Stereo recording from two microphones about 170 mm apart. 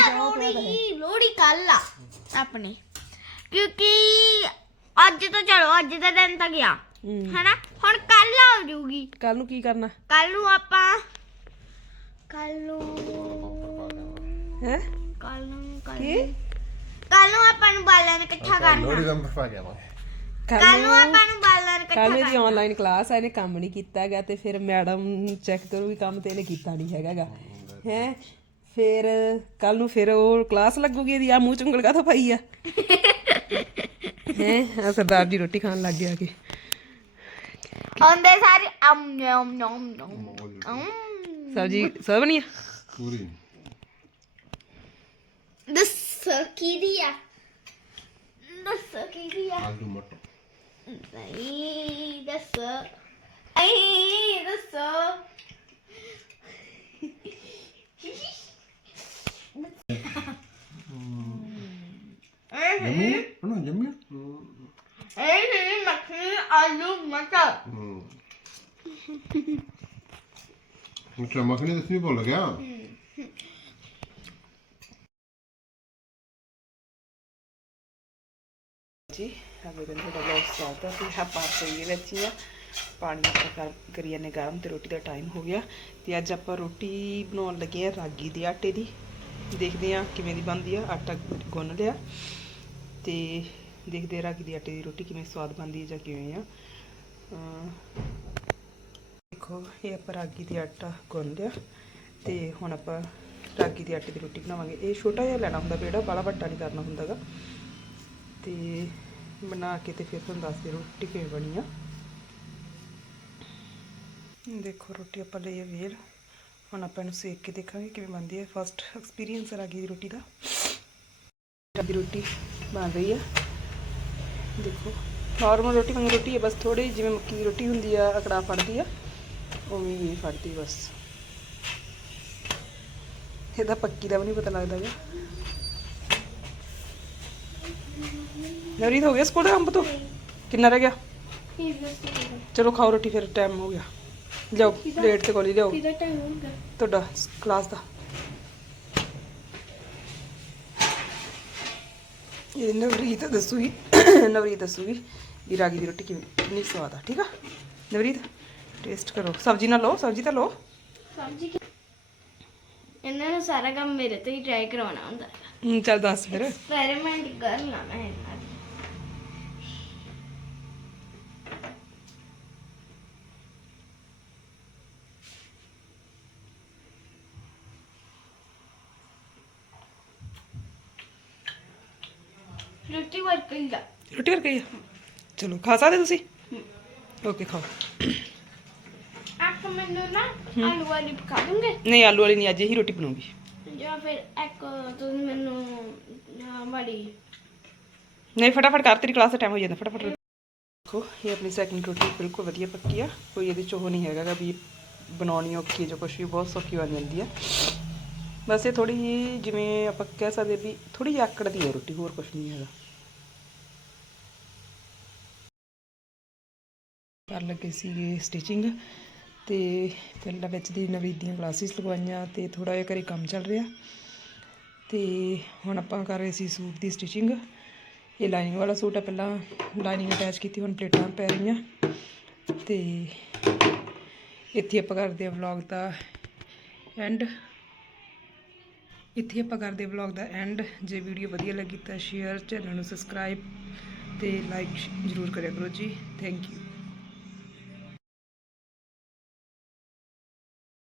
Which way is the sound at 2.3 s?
25° left (ahead or behind).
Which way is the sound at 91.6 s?
Centre (ahead or behind).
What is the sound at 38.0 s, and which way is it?
A child's voice, 30° right (ahead or behind).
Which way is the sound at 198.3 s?
5° left (ahead or behind).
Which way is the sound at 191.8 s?
5° left (ahead or behind).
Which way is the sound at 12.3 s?
20° left (ahead or behind).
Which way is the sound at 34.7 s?
20° right (ahead or behind).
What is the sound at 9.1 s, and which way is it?
A woman's voice, 65° right (ahead or behind).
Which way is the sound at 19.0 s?
15° right (ahead or behind).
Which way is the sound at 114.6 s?
10° right (ahead or behind).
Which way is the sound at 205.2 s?
Centre (ahead or behind).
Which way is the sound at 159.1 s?
10° right (ahead or behind).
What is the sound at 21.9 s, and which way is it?
Speech, 65° right (ahead or behind).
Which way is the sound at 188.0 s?
5° left (ahead or behind).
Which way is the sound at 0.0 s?
35° left (ahead or behind).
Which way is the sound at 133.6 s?
Centre (ahead or behind).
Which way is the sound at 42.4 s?
40° right (ahead or behind).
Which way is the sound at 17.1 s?
20° left (ahead or behind).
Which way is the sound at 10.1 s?
10° left (ahead or behind).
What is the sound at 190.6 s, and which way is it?
A woman's voice, centre (ahead or behind).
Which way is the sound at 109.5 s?
Centre (ahead or behind).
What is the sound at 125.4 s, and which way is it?
Speech, 5° right (ahead or behind).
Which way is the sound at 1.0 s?
25° left (ahead or behind).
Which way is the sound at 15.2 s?
15° left (ahead or behind).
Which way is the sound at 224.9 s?
10° left (ahead or behind).